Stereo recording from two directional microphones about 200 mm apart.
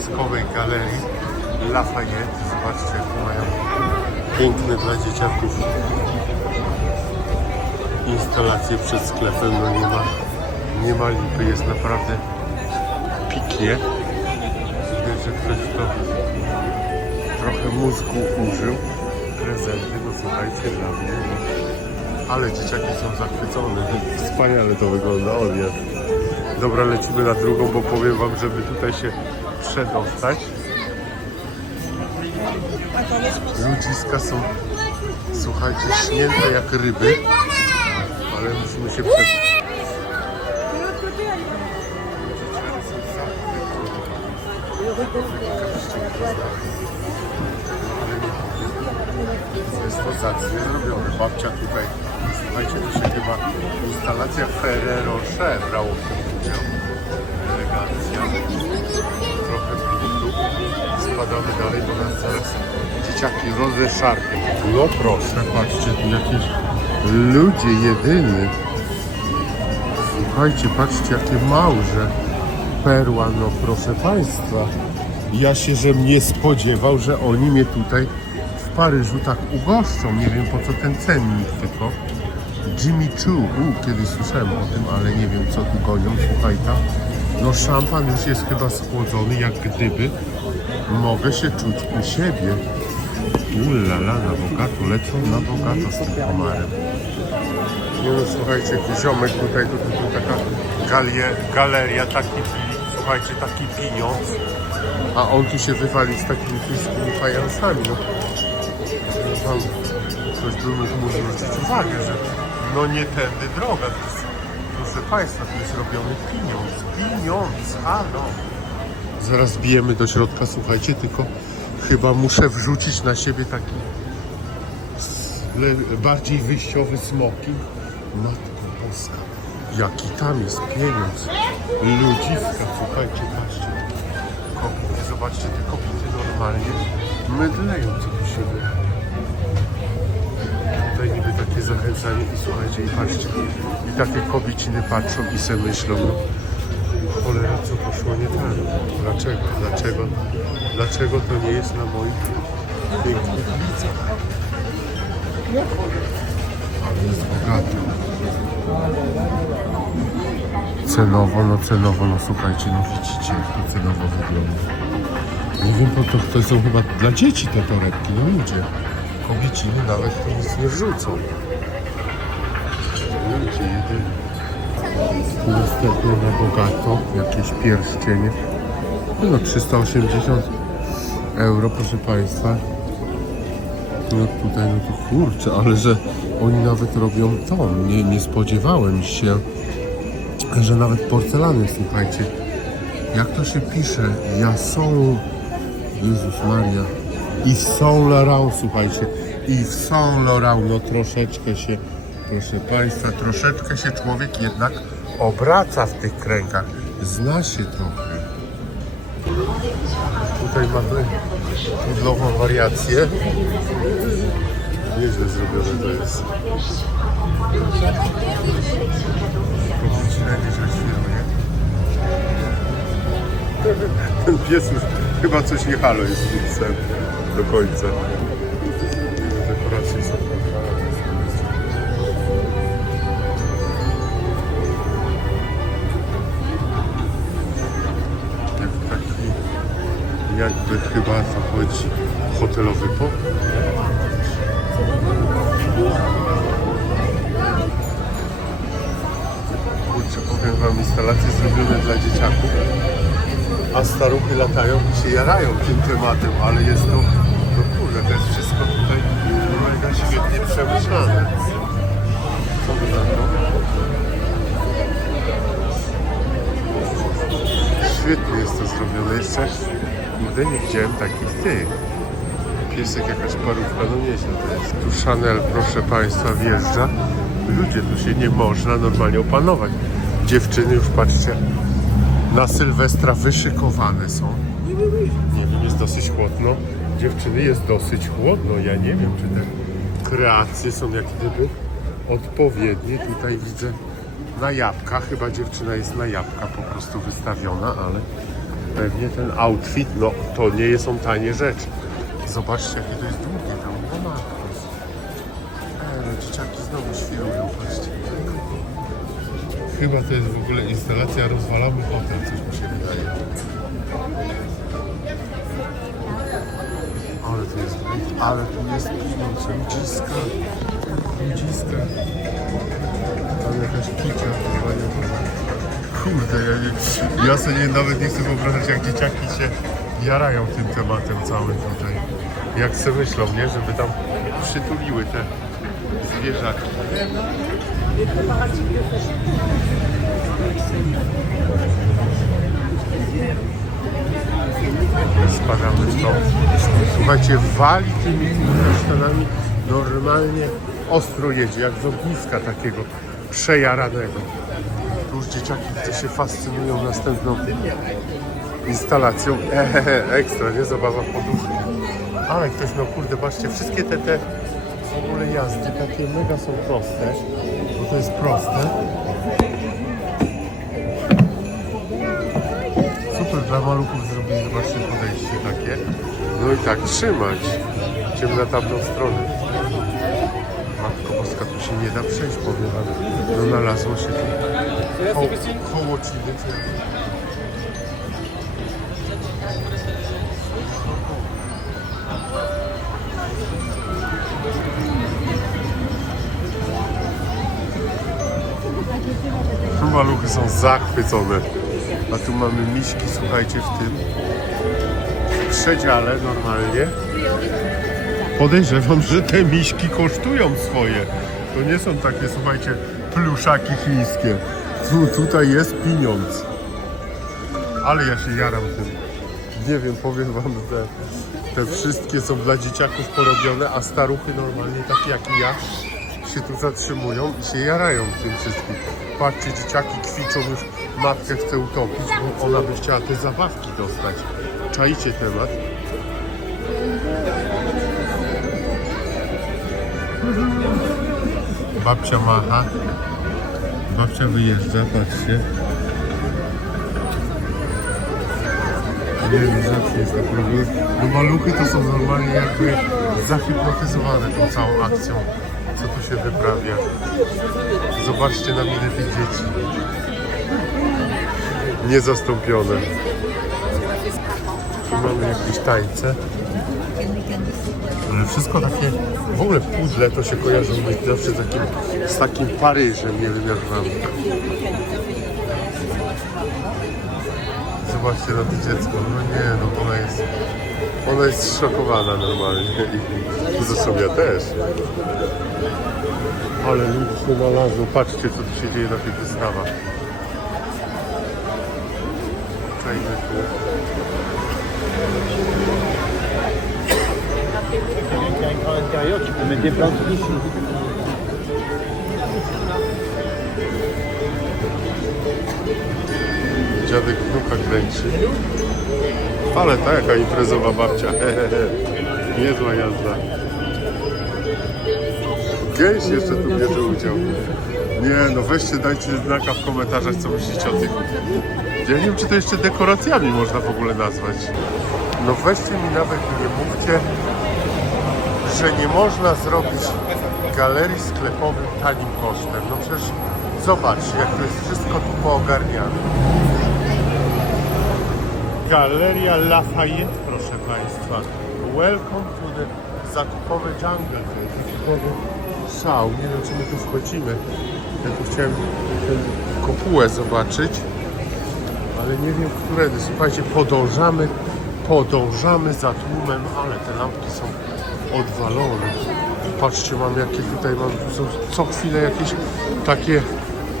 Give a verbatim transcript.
Skowej galerii Lafayette. Zobaczcie, jak mają piękne dla dzieciaków instalacje przed sklepem. No nie ma, nie ma lipy, jest naprawdę piknie. Widać, że ktoś to trochę mózgu użył. Prezenty, no słuchajcie, dla mnie. Ale dzieciaki są zachwycone. Wspaniale to wygląda, odjazd. Dobra, lecimy na drugą, bo powiem wam, żeby tutaj się przedostać. Ludziska są, słuchajcie, śnięte jak ryby, ale musimy się przed... Jest to zacnie zrobione. Babcia tutaj, słuchajcie, to się chyba instalacja Ferrero Rocher brało w tym udział. Elegancja. Trochę punktów. Spadamy dalej, bo nas zaraz dzieciaki rozeszarpią. No proszę, patrzcie, tu jakieś ludzie jedyny. Słuchajcie, patrzcie, jakie małże. Perła, no proszę państwa. Ja się, żem nie spodziewał, że oni mnie tutaj w Paryżu tak ugoszczą. Nie wiem, po co ten cennik tylko. Jimmy Choo, U, kiedyś słyszałem o tym, ale nie wiem, co tu gonią, słuchajcie. No szampan już jest chyba schłodzony, jak gdyby mogę się czuć u siebie. Ulala, na bogato, lecą na bogato z tym komarem. No, no słuchajcie, ziomek tutaj, to, to, to taka galie, galeria, taki, słuchajcie, taki pieniądz, a on tu się wywali z takimi chińskimi fajansami. No, tam ktoś by mógł zwrócić uwagę, że no nie tędy droga. To jest, proszę państwa, to jest robiony pieniądz, pieniądz, halo. Zaraz bijemy do środka, słuchajcie, tylko chyba muszę wrzucić na siebie taki bardziej wyjściowy smoking. Matko Boska, jaki tam jest pieniądz. Ludziska, słuchajcie, patrzcie. Kobiety, zobaczcie, te kobiety normalnie mydleją, co tu się dzieje. Tutaj niby takie zachęcanie i słuchajcie, i patrzcie. I takie kobieciny patrzą i se myślą, no cholera, co poszło nie tak. Dlaczego? Dlaczego? Dlaczego to nie jest na moich pięknych ulicach? Ale jest bogaty. Cenowo, no cenowo, no słuchajcie, no widzicie, jak to cenowo wygląda. Nie wiem, po to, to są chyba dla dzieci te torebki, no ludzie. Kobieciny nawet to nic nie wrzucą. Ludzie jedyni. Następnie na bogato, jakieś pierścienie. No trzysta osiemdziesiąt euro, proszę państwa. No tutaj, no to kurczę, ale że oni nawet robią to. Nie, nie spodziewałem się, że nawet porcelany, słuchajcie. Jak to się pisze? Ja są... Jezus Maria. I Saint Laurent, słuchajcie. I w Saint Laurent, no troszeczkę się, proszę państwa, troszeczkę się człowiek jednak obraca w tych kręgach. Zna się trochę. Tutaj mamy nową wariację. Nieźle zrobione to jest. Kobiecina nieźle świruje. Ten pies już chyba coś nie halo jest z tym psem do końca. Dekoracje są jak taki, jakby chyba to chodzi hotelowy pokój. Kurczę, powiem wam, instalacje zrobione dla dzieciaków, a staruchy latają i się jarają tym tematem, ale jest to, no kurde, to jest wszystko tutaj mega świetnie przemyślane. Co wy na to? Świetnie jest to zrobione. Jeszcze nigdy nie widziałem takich tych. Piesek, jakaś parówka, no nieźle to jest. Tu Chanel, proszę państwa, wjeżdża. Ludzie, tu się nie można normalnie opanować. Dziewczyny już, patrzcie, na Sylwestra wyszykowane są. Nie wiem, jest dosyć chłodno. Dziewczyny, jest dosyć chłodno. Ja nie wiem, czy te kreacje są jak gdyby odpowiednie. Tutaj widzę Na jabłka, chyba dziewczyna jest na jabłka po prostu wystawiona, ale pewnie ten outfit, no to nie są tanie rzeczy. Zobaczcie, jakie to jest długie tam, o matko. E, dzieciaki znowu świrują, patrzcie. Chyba to jest w ogóle instalacja rozwalamy hotel, coś mi się wydaje. Ale to jest, ale tu jest pieniądz, ludziska, ludziska. Tam jakaś kicia, chyba nie wiem. Kurde, ja, nie, ja sobie nawet nie chcę wyobrażać, jak dzieciaki się jarają tym tematem całym tutaj. Jak se myślą, nie? Żeby tam przytuliły te zwierzaki. Spadamy stąd. Słuchajcie, wali tymi kasztanami normalnie ostro jedzie, jak z ogniska takiego przejaranego. Tu już dzieciaki widzę się fascynują następną instalacją. Eee, ekstra, nie? Zabawa w poduszki. Ale ktoś, no kurde, patrzcie, wszystkie te, te w ogóle jazdy takie mega są proste, bo to jest proste. Super, dla maluchów zrobili, zobaczcie, podejście takie. No i tak trzymać. Idziemy na tamtą stronę. Matko Boska, tu się nie da przejść, powiem wam. No znalazło się tu ko kołociny. Tu maluchy są zachwycone. A tu mamy miśki, słuchajcie, w tym przedziale normalnie. Podejrzewam, że te miśki kosztują swoje. To nie są takie, słuchajcie, pluszaki chińskie. Tu, tutaj jest pieniądz. Ale ja się jaram tym. Nie wiem, powiem wam, że te wszystkie są dla dzieciaków porobione, a staruchy normalnie, takie jak i ja, się tu zatrzymują i się jarają tym wszystkim. Patrzcie, dzieciaki kwiczą, już matkę chce utopić, bo ona by chciała te zabawki dostać. Czajcie temat. Babcia macha. Babcia wyjeżdża, patrzcie. Nie wiem, zawsze jest tak robię. No maluchy to są normalnie jakby zahipnotyzowane tą całą akcją, co tu się wyprawia. Zobaczcie na minę tych dzieci. Niezastąpione. Tu mamy jakieś tańce. Ale wszystko takie, w ogóle pudle to się kojarzą zawsze z takim, z takim Paryżem, nie wiem jak wam. Zobaczcie na to dziecko, no nie, no ona jest, ona jest zszokowana normalnie. I zresztą ja też. Ale ludzi się nalazło, patrzcie co tu się dzieje na tych wystawach. Czajmy tu. Dziadek wnuka kręci. Ale ta jaka imprezowa babcia. Niezła jazda. Gęś jeszcze tu bierze udział. Nie no, weźcie, dajcie znaka w komentarzach, co myślicie o tych. Ja nie wiem, czy to jeszcze dekoracjami można w ogóle nazwać. No weźcie mi nawet nie mówcie, że nie można zrobić galerii sklepowej tanim kosztem. No przecież zobaczcie, jak to jest wszystko tu poogarniane. Galeria Lafayette, proszę Państwa. Welcome to the zakupowy jungle. To jest zakupowy szał. Nie wiem, czy my tu wchodzimy. Ja tu chciałem tę kopułę zobaczyć, ale nie wiem, którędy. Słuchajcie, podążamy, podążamy za tłumem, ale te lampki są odwalone. Patrzcie, mamy jakie tutaj, mamy, tu są co chwilę jakieś takie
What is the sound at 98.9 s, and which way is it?
Speech, 15° left (ahead or behind).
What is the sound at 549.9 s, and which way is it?
Speech, centre (ahead or behind).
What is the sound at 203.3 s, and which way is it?
Speech, 30° left (ahead or behind).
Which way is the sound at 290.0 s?
40° left (ahead or behind).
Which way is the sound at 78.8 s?
15° left (ahead or behind).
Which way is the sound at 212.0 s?
15° left (ahead or behind).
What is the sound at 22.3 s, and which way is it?
A man's voice, 15° left (ahead or behind).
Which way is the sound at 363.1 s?
10° left (ahead or behind).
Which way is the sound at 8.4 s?
30° left (ahead or behind).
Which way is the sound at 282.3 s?
30° left (ahead or behind).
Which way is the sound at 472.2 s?
30° left (ahead or behind).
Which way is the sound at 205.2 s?
10° left (ahead or behind).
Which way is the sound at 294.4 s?
15° left (ahead or behind).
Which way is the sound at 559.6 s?
30° left (ahead or behind).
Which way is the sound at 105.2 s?
25° left (ahead or behind).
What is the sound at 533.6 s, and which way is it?
A man's voice, 20° left (ahead or behind).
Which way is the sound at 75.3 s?
35° left (ahead or behind).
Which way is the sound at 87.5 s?
15° left (ahead or behind).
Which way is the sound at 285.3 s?
30° left (ahead or behind).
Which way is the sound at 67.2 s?
15° right (ahead or behind).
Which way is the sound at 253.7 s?
35° left (ahead or behind).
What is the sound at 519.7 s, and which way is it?
Speech, 5° left (ahead or behind).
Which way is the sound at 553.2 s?
30° left (ahead or behind).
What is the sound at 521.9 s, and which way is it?
Speech, 5° right (ahead or behind).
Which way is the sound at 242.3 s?
Centre (ahead or behind).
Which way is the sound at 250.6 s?
15° left (ahead or behind).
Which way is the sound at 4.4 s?
25° left (ahead or behind).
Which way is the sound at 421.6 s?
30° left (ahead or behind).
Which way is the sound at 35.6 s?
20° left (ahead or behind).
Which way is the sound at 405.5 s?
15° left (ahead or behind).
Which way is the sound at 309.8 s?
45° left (ahead or behind).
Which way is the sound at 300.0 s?
5° left (ahead or behind).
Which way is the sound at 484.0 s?
Centre (ahead or behind).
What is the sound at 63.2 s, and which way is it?
Speech, 5° right (ahead or behind).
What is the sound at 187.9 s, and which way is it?
A man's voice, 25° left (ahead or behind).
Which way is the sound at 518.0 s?
20° left (ahead or behind).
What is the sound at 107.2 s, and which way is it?
Speech, 15° left (ahead or behind).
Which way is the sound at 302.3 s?
20° left (ahead or behind).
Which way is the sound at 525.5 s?
15° left (ahead or behind).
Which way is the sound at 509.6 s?
5° left (ahead or behind).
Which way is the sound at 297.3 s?
15° left (ahead or behind).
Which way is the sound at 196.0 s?
20° left (ahead or behind).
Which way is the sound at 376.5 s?
Centre (ahead or behind).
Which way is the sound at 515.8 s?
20° left (ahead or behind).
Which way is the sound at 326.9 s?
5° left (ahead or behind).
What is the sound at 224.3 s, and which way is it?
Speech, 5° left (ahead or behind).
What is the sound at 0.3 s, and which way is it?
A man's voice, 20° left (ahead or behind).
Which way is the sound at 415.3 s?
Centre (ahead or behind).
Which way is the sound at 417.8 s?
Centre (ahead or behind).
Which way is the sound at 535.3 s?
15° left (ahead or behind).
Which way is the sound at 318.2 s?
20° left (ahead or behind).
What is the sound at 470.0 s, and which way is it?
A man's voice, 25° left (ahead or behind).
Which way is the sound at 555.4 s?
40° left (ahead or behind).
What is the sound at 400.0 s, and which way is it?
Speech, centre (ahead or behind).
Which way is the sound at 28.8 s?
5° right (ahead or behind).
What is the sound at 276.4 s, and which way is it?
Speech, 15° left (ahead or behind).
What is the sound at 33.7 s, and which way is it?
Speech, 20° left (ahead or behind).